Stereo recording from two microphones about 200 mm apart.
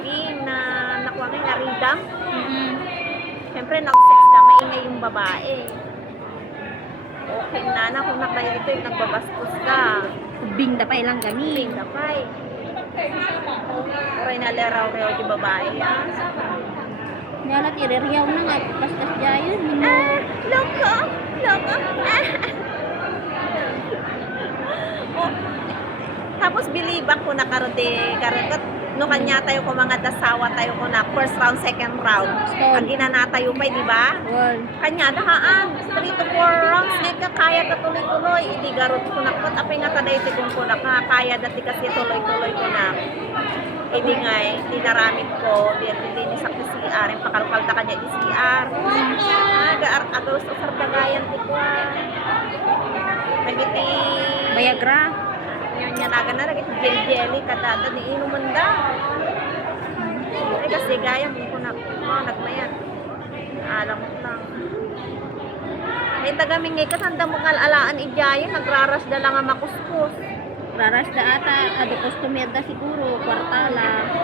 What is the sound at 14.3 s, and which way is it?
A woman's voice, 10° right (ahead or behind).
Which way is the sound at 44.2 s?
10° right (ahead or behind).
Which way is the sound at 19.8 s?
10° right (ahead or behind).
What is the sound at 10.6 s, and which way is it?
A woman's voice, 45° right (ahead or behind).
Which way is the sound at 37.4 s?
10° right (ahead or behind).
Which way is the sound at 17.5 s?
45° right (ahead or behind).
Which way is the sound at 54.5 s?
45° right (ahead or behind).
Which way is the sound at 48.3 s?
10° right (ahead or behind).